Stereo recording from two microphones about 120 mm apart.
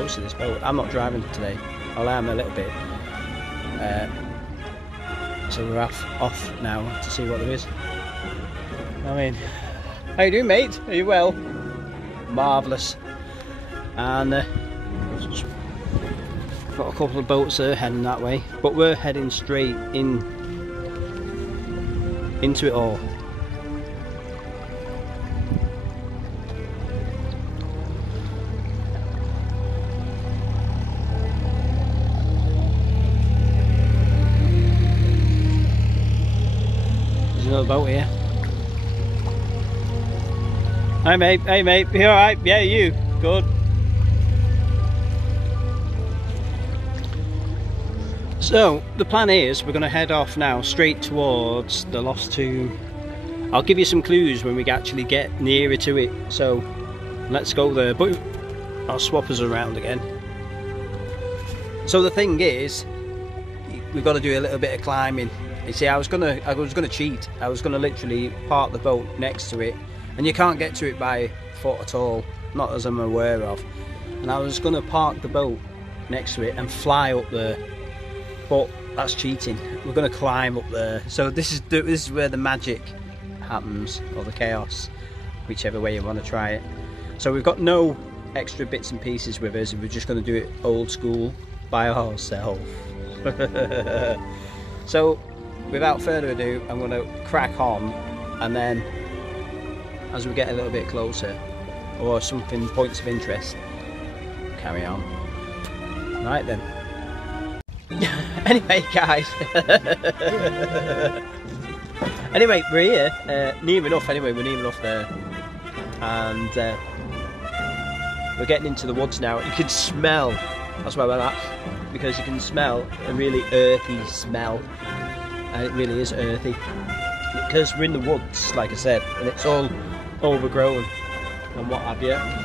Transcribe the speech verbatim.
close to this boat. I'm not driving today. Well, I am a little bit. Uh, so we're off, off now to see what there is. I mean, how you doing, mate? Are you well? Marvellous. And uh, got a couple of boats there heading that way, but we're heading straight in into it all. There's another boat here. Hi mate, hey mate, you alright? Yeah, you? Good. So, the plan is we're going to head off now straight towards the Lost Tomb. I'll give you some clues when we actually get nearer to it, so let's go there. But I'll swap us around again. So the thing is, we've got to do a little bit of climbing. You see, I was going to I was going to cheat. I was going to literally park the boat next to it, and you can't get to it by foot at all, not as I'm aware of. And I was going to park the boat next to it and fly up there. But that's cheating. We're going to climb up there. So this is this is where the magic happens, or the chaos, whichever way you want to try it. So we've got no extra bits and pieces with us. We're just going to do it old school by ourselves. So without further ado, I'm going to crack on, and then as we get a little bit closer, or something points of interest, carry on. Right then. Anyway, guys. Anyway, we're here, uh, near enough. Anyway, we're near enough there, and uh, we're getting into the woods now. You can smell. That's why we're at, because you can smell a really earthy smell, and it really is earthy because we're in the woods, like I said, and it's all overgrown and what have you.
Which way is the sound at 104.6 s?
Centre (ahead or behind).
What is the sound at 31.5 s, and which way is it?
Vehicle, 30° left (ahead or behind).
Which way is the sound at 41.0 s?
10° right (ahead or behind).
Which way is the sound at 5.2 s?
Centre (ahead or behind).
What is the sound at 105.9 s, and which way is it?
Music, centre (ahead or behind).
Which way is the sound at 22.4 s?
15° right (ahead or behind).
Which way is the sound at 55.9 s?
30° right (ahead or behind).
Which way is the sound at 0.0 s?
Centre (ahead or behind).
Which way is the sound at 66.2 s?
Centre (ahead or behind).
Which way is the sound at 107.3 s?
Centre (ahead or behind).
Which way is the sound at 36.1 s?
85° left.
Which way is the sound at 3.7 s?
Centre (ahead or behind).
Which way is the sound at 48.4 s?
10° right (ahead or behind).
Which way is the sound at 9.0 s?
10° right (ahead or behind).